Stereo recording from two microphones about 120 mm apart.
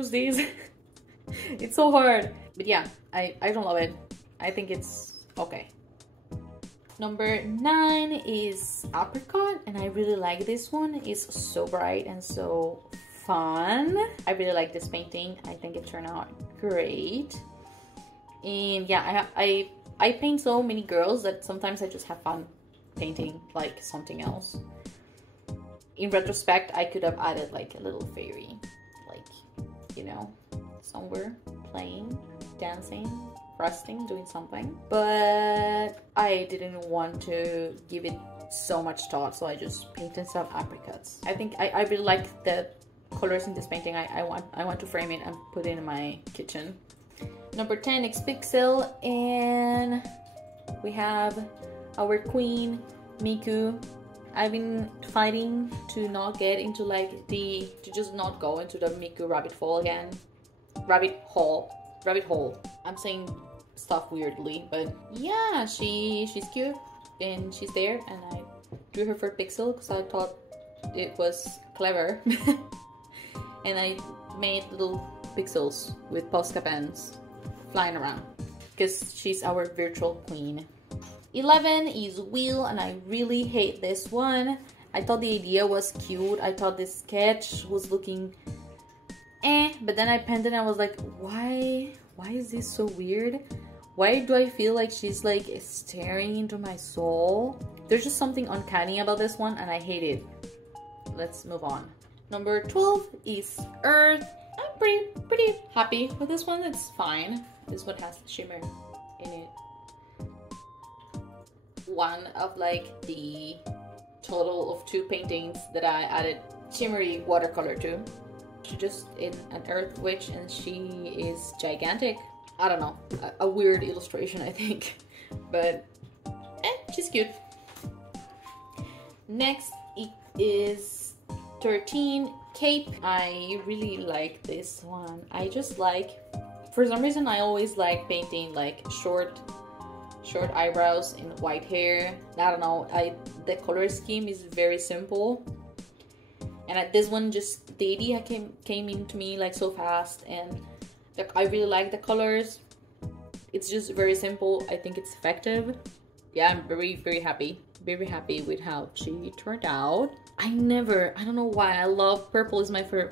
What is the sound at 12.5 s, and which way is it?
Speech, centre (ahead or behind).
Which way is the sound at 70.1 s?
35° right (ahead or behind).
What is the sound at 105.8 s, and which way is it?
A woman's voice, 50° right (ahead or behind).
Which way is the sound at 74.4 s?
35° right (ahead or behind).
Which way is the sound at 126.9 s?
55° right (ahead or behind).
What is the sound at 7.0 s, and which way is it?
Speech, 35° right (ahead or behind).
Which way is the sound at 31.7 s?
25° right (ahead or behind).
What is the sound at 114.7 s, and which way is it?
Speech, 45° right (ahead or behind).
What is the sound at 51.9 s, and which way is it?
Speech, 20° right (ahead or behind).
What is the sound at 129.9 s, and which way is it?
Music, 60° right (ahead or behind).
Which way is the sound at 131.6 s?
70° right (ahead or behind).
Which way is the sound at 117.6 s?
55° right (ahead or behind).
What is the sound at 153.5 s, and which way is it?
Speech, 55° right (ahead or behind).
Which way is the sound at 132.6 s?
35° right (ahead or behind).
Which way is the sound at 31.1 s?
Centre (ahead or behind).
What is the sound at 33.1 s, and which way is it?
Speech, centre (ahead or behind).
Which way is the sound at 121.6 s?
50° right (ahead or behind).